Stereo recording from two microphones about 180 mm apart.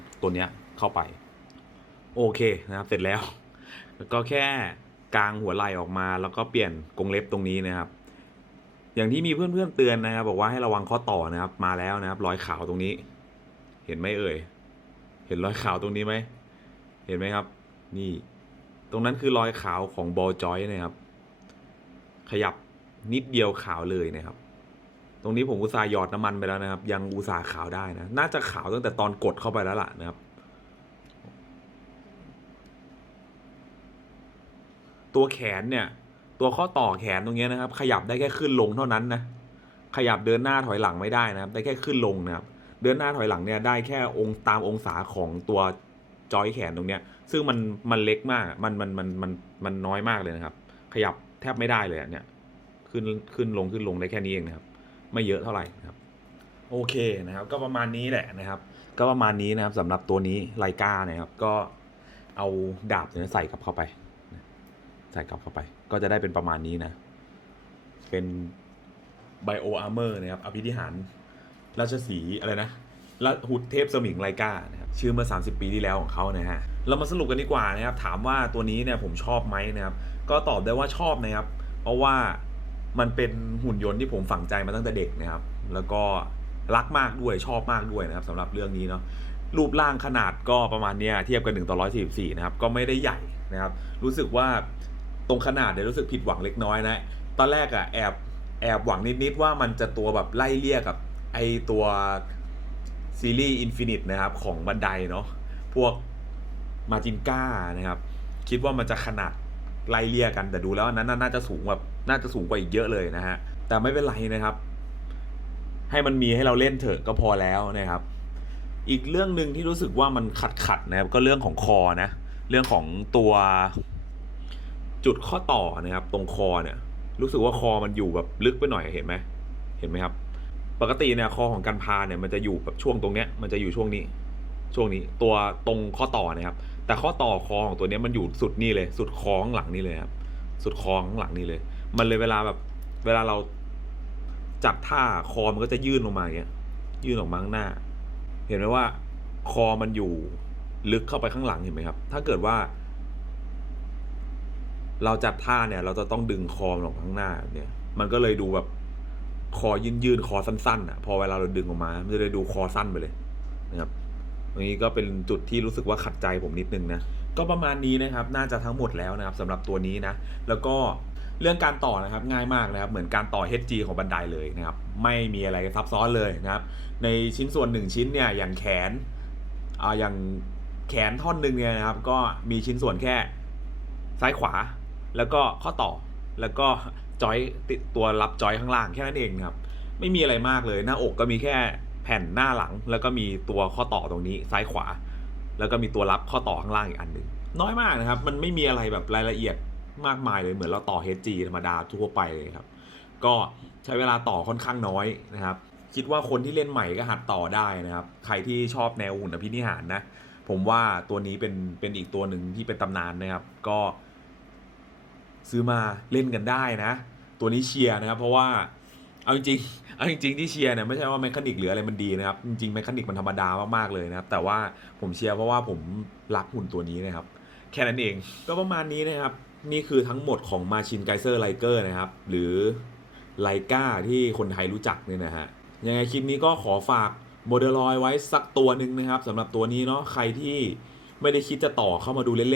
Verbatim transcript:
ตัวเนี้ยเข้าไปโอเคนะครับเสร็จแล้วก็แค่กางหัวไหล่ออกมาแล้วก็เปลี่ยนกรงเล็บตรงนี้นะครับอย่างที่มีเพื่อนๆเตือนนะครับบอกว่าให้ระวังข้อต่อนะครับมาแล้วนะครับรอยขาวตรงนี้เห็นไหมเอ่ยเห็นรอยขาวตรงนี้ไหมเห็นไหมครับนี่ตรงนั้นคือรอยขาวของบอลจอยนะครับขยับนิดเดียวขาวเลยนะครับตรงนี้ผมอุตส่าห์หยอดน้ำมันไปแล้วนะครับยังอุตส่าห์ขาวได้นะน่าจะขาวตั้งแต่ตอนกดเข้าไปแล้วล่ะนะครับตัวแขนเนี่ยตัวข้อต่อแขนตรงนี้นะครับขยับได้แค่ขึ้นลงเท่านั้นนะขยับเดินหน้าถอยหลังไม่ได้นะครับได้แค่ขึ้นลงนะครับเดินหน้าถอยหลังเนี่ยได้แค่องค์ตามองศาของตัวจอยแขนตรงเนี้ยซึ่งมันมันเล็กมากมันมันมันมันมันน้อยมากเลยนะครับขยับแทบไม่ได้เลยเนี่ยขึ้นขึ้นลงขึ้นลงได้แค่นี้เองนะครับไม่เยอะเท่าไหร่นะครับโอเคนะครับก็ประมาณนี้แหละนะครับก็ประมาณนี้นะครับสำหรับตัวนี้ไลกานะครับก็เอาดาบเนี่ยใส่กลับเข้าไปใส่กลับเข้าไปก็จะได้เป็นประมาณนี้นะเป็นไบโออาร์เมอร์นะครับอภิธิหารราชสีอะไรนะและหุดเทพสมิงไลกานะครับชื่อเมื่อสามสิบปีที่แล้วของเขานะฮะเรามาสรุปกันดีกว่านะครับถามว่าตัวนี้เนี่ยผมชอบไหมนะครับก็ตอบได้ว่าชอบนะครับเพราะว่ามันเป็นหุ่นยนต์ที่ผมฝังใจมาตั้งแต่เด็กนะครับแล้วก็รักมากด้วยชอบมากด้วยนะครับสำหรับเรื่องนี้เนาะรูปร่างขนาดก็ประมาณนี้เทียบกันหนึ่งต่อหนึ่งร้อยสี่สิบสี่นะครับก็ไม่ได้ใหญ่นะครับรู้สึกว่าตรงขนาดเนี่ยรู้สึกผิดหวังเล็กน้อยนะตอนแรกอะแอบแอบหวังนิดๆว่ามันจะตัวแบบไล่เลี่ยกับไอตัวซีรีส์ Infinite นะครับของบันไดเนาะพวกมาจินก้านะครับคิดว่ามันจะขนาดไล่เลี่ยกันแต่ดูแล้วนั้นน่าจะสูงแบบน่าจะสูงกว่าอีกเยอะเลยนะฮะแต่ไม่เป็นไรนะครับให้มันมีให้เราเล่นเถอะก็พอแล้วนะครับอีกเรื่องนึงที่รู้สึกว่ามันขัดขัดนะครับก็เรื่องของคอนะเรื่องของตัวจุดข้อต่อนะครับตรงคอเนี่ยรู้สึกว่าคอมันอยู่แบบลึกไปหน่อยเห็นไหมเห็นไหมครับปกติเนี่ยคอของกันพาเนี่ยมันจะอยู่แบบช่วงตรงเนี้ยมันจะอยู่ช่วงนี้ช่วงนี้ตัวตรงข้อต่อนะครับแต่ข้อต่อคอของตัวนี้มันอยู่สุดนี่เลยสุดคอข้างหลังนี่เลยครับสุดคอข้างหลังนี่เลยมันเลยเวลาแบบเวลาเราจัดท่าคอมันก็จะยื่นลงมาอย่างเงี้ยยื่นออกมาข้างหน้าเห็นไหมว่าคอมันอยู่ลึกเข้าไปข้างหลังเห็นไหมครับถ้าเกิดว่าเราจัดท่าเนี่ยเราจะต้องดึงคอมันออกข้างหน้าเนี่ยมันก็เลยดูแบบคอยืนยืนคอสั้นๆอ่ะพอเวลาเราดึงออกมามันจะได้ดูคอสั้นไปเลยนะครับตรงนี้ก็เป็นจุดที่รู้สึกว่าขัดใจผมนิดนึงนะก็ประมาณนี้นะครับน่าจะทั้งหมดแล้วนะครับสำหรับตัวนี้นะแล้วก็เรื่องการต่อนะครับง่ายมากนะครับเหมือนการต่อ เอช จี ของบันไดเลยนะครับไม่มีอะไรซับซ้อนเลยนะครับในชิ้นส่วนหนึ่งชิ้นเนี่ยอย่างแขนอ่าอย่างแขนท่อนหนึ่งเนี่ยนะครับก็มีชิ้นส่วนแค่ซ้ายขวาแล้วก็ข้อต่อแล้วก็จอยติดตัวรับจอยข้างล่างแค่นั้นเองครับไม่มีอะไรมากเลยหน้าอกก็มีแค่แผ่นหน้าหลังแล้วก็มีตัวข้อต่อตรงนี้ซ้ายขวาแล้วก็มีตัวรับข้อต่อข้างล่างอีกอันหนึ่งน้อยมากนะครับมันไม่มีอะไรแบบรายละเอียดมากมายเลยเหมือนเราต่อ เอช จี ธรรมดาทั่วไปเลยครับก็ใช้เวลาต่อค่อนข้างน้อยนะครับคิดว่าคนที่เล่นใหม่ก็หัดต่อได้นะครับใครที่ชอบแนวหุ่นอภินิหารนะผมว่าตัวนี้เป็นเป็นอีกตัวหนึ่งที่เป็นตำนานนะครับก็ซื้อมาเล่นกันได้นะตัวนี้เชียร์นะครับเพราะว่าเอาจริงๆเอาจริงๆที่เชียร์เนี่ยไม่ใช่ว่าแมคานิกหรืออะไรมันดีนะครับจริงๆแมคานิกมันธรรมดามากๆเลยนะครับแต่ว่าผมเชียร์เพราะว่าผมรักหุ่นตัวนี้นะครับแค่นั้นเองก็ประมาณนี้นะครับนี่คือทั้งหมดของมาชินไกเซอร์ไลเกอร์นะครับหรือไลกาที่คนไทยรู้จักเนี่ยนะฮะยังไงคลิปนี้ก็ขอฝากโมเดลลอยไว้สักตัวหนึ่งนะครับสำหรับตัวนี้เนาะใครที่ไม่ได้คิดจะต่อเข้ามาดูเล่น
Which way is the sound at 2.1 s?
10° left (ahead or behind).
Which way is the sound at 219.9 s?
Centre (ahead or behind).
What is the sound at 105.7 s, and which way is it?
Speech, 20° left (ahead or behind).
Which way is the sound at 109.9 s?
20° left (ahead or behind).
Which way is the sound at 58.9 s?
25° left (ahead or behind).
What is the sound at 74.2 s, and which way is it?
Speech, 5° left (ahead or behind).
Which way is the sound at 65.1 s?
30° left (ahead or behind).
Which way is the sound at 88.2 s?
25° left (ahead or behind).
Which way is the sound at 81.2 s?
15° left (ahead or behind).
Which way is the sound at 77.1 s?
5° left (ahead or behind).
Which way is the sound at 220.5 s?
5° left (ahead or behind).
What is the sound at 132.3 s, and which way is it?
Speech, 10° left (ahead or behind).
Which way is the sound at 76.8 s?
30° left (ahead or behind).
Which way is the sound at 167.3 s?
35° left (ahead or behind).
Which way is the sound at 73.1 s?
30° left (ahead or behind).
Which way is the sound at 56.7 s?
5° left (ahead or behind).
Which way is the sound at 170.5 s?
25° left (ahead or behind).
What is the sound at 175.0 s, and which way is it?
Speech, 35° left (ahead or behind).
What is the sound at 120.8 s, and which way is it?
Speech, 45° left (ahead or behind).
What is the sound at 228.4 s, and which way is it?
Speech, 20° left (ahead or behind).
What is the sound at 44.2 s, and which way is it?
A man's voice, 20° left (ahead or behind).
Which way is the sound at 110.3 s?
20° left (ahead or behind).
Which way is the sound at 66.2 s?
30° left (ahead or behind).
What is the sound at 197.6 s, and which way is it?
Speech, 30° left (ahead or behind).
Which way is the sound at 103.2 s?
15° left (ahead or behind).